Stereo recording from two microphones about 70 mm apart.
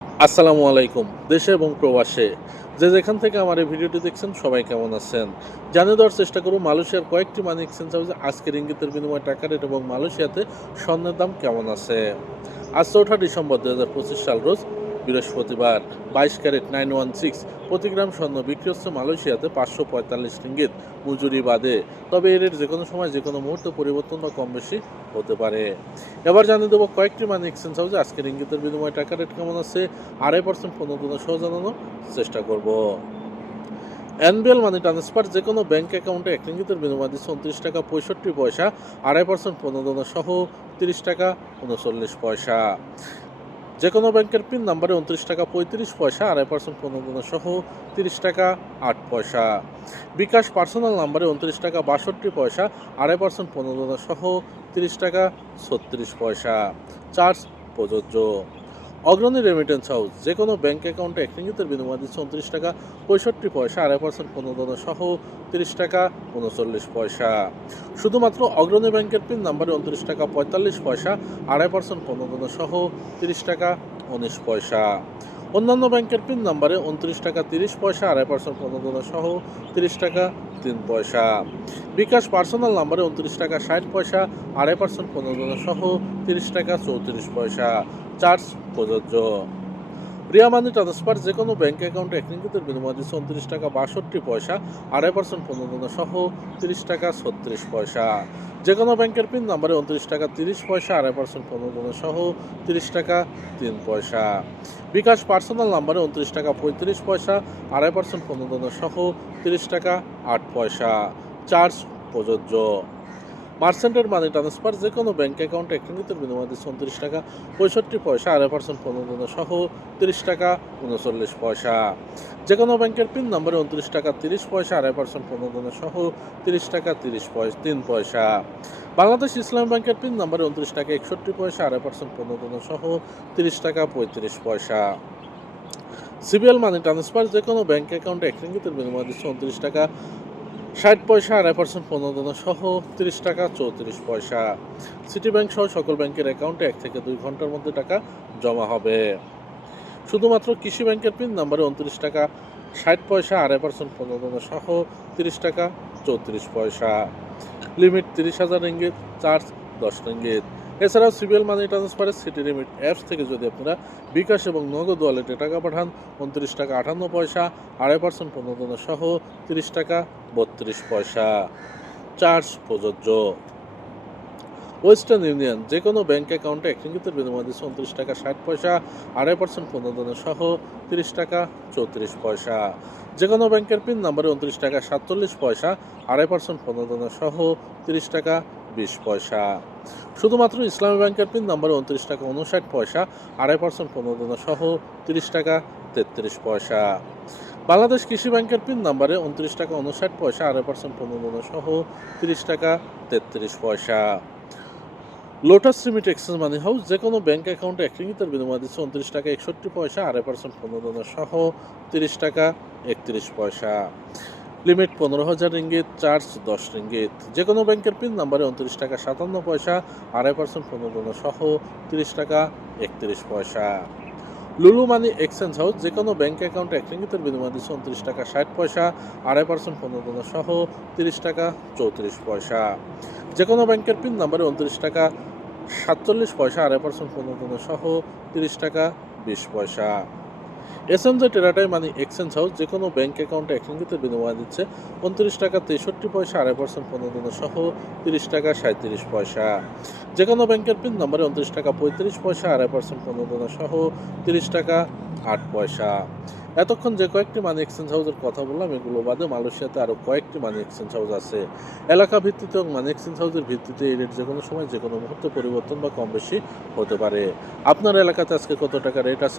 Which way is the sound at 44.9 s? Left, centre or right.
Right.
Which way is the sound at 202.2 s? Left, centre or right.
Right.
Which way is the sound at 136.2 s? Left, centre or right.
Right.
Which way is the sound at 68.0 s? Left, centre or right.
Right.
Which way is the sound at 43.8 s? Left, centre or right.
Right.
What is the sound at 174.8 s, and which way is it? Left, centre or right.
Speech, right.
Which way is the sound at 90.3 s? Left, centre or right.
Right.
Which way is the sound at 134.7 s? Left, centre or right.
Right.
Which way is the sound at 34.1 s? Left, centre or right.
Right.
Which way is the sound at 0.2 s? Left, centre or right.
Right.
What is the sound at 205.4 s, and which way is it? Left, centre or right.
Speech, right.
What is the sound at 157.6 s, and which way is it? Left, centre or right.
Speech, right.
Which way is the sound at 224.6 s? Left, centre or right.
Right.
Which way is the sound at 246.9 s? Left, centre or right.
Right.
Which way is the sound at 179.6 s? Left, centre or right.
Right.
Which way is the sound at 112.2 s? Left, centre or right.
Right.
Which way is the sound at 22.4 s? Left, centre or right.
Right.